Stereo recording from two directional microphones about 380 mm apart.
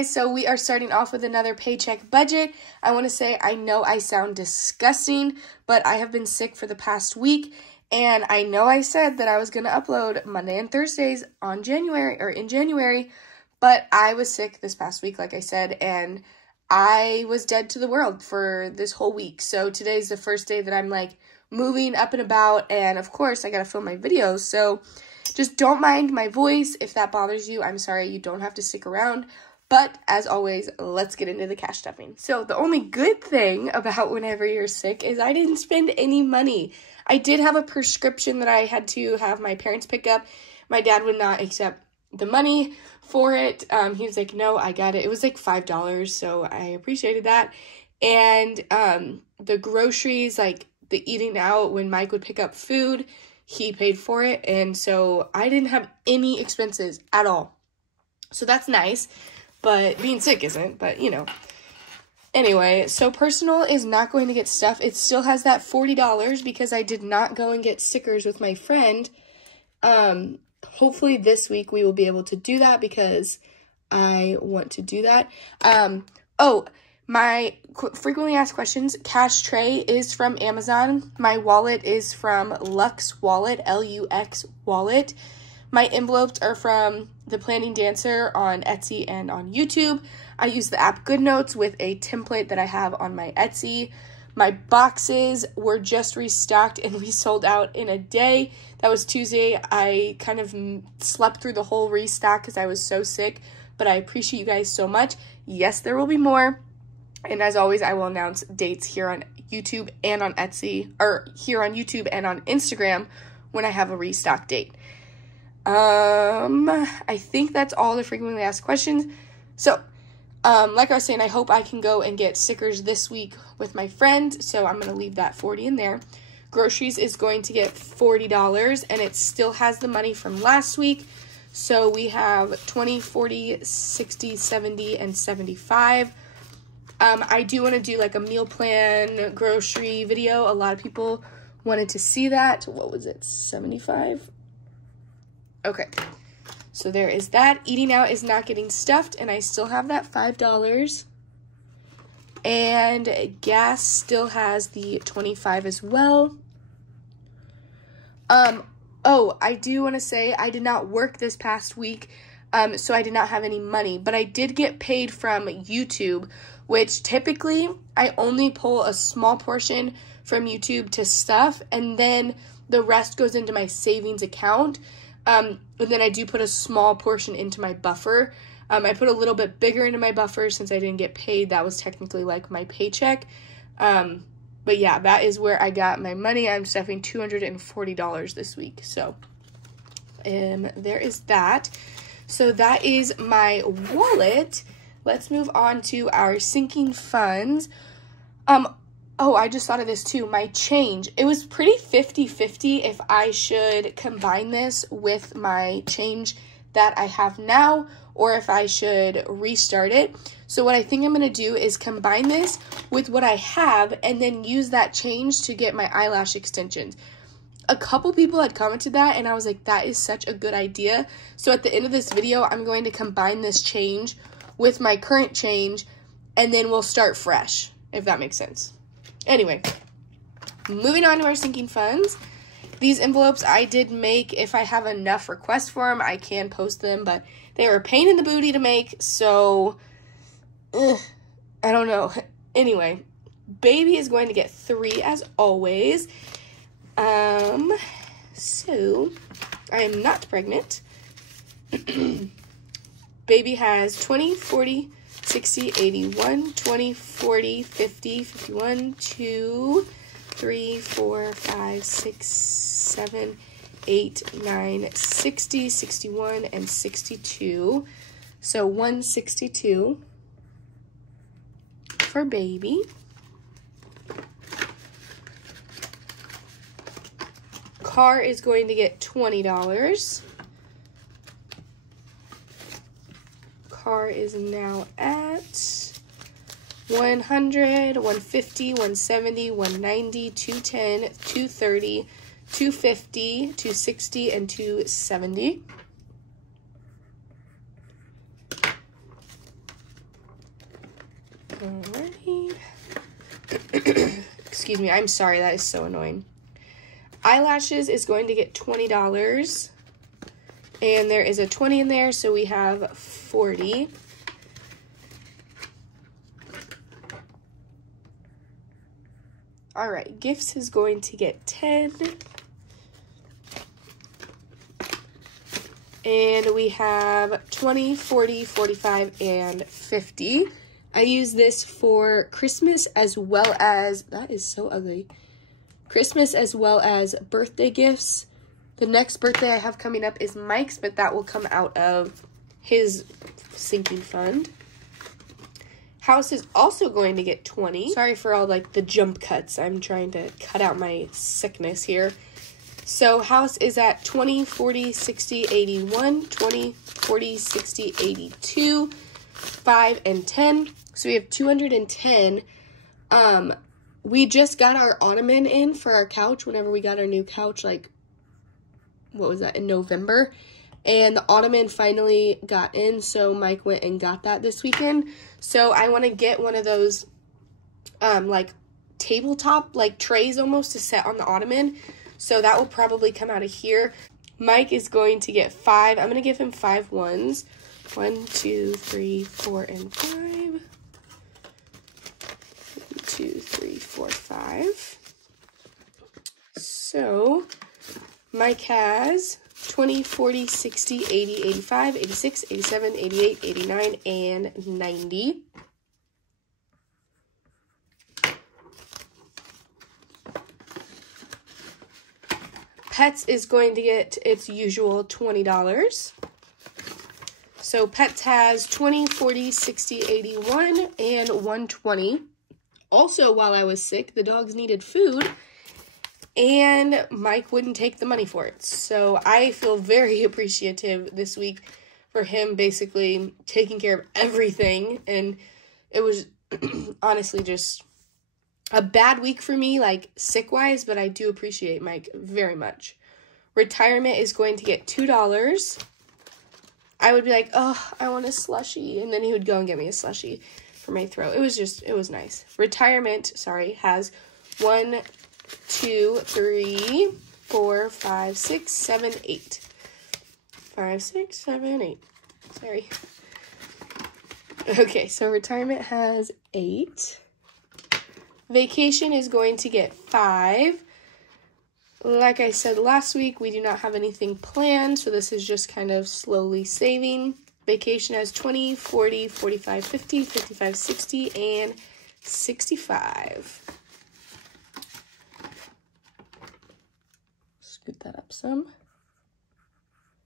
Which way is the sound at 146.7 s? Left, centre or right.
Centre.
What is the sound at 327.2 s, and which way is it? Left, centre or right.
Speech, centre.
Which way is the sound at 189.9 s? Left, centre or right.
Centre.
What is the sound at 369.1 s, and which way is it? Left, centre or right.
Speech, centre.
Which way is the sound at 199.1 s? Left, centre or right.
Centre.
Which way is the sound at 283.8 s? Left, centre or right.
Centre.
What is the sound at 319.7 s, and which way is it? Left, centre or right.
A woman's voice, centre.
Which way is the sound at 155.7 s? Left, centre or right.
Centre.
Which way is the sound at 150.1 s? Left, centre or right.
Centre.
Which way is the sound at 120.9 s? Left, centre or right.
Right.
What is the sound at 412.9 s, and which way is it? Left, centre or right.
Speech, right.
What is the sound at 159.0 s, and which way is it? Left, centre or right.
A woman's voice, centre.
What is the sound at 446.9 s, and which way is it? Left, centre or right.
A woman's voice, centre.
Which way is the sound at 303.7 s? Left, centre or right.
Right.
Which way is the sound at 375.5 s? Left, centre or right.
Centre.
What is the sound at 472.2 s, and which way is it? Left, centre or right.
A woman's voice, centre.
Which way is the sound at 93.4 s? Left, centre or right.
Centre.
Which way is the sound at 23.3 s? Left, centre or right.
Centre.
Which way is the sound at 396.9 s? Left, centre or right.
Centre.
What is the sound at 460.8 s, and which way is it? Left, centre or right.
Speech, centre.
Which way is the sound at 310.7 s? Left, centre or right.
Centre.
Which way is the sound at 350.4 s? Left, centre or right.
Centre.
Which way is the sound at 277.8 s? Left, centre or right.
Right.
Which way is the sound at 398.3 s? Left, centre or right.
Centre.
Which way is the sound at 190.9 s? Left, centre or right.
Centre.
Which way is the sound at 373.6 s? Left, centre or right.
Centre.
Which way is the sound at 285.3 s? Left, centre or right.
Centre.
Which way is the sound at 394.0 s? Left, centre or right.
Right.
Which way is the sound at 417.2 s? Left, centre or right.
Centre.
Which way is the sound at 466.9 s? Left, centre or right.
Centre.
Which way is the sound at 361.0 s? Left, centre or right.
Centre.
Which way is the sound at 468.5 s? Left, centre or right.
Centre.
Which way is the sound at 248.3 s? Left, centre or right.
Centre.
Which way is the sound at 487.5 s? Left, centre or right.
Centre.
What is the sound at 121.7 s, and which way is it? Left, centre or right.
A woman's voice, centre.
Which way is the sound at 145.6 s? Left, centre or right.
Centre.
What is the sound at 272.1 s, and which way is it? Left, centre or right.
Speech, centre.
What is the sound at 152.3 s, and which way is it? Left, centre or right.
A woman's voice, centre.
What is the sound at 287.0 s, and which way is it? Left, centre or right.
Speech, centre.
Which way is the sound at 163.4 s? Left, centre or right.
Centre.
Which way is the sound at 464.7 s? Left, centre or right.
Centre.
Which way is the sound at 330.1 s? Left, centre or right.
Centre.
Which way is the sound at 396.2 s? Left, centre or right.
Centre.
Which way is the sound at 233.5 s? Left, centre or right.
Centre.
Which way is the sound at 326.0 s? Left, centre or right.
Centre.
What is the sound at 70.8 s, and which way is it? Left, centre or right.
Speech, left.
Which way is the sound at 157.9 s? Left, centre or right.
Centre.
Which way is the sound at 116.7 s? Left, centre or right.
Centre.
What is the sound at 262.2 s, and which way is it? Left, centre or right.
Speech, centre.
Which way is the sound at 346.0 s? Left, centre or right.
Centre.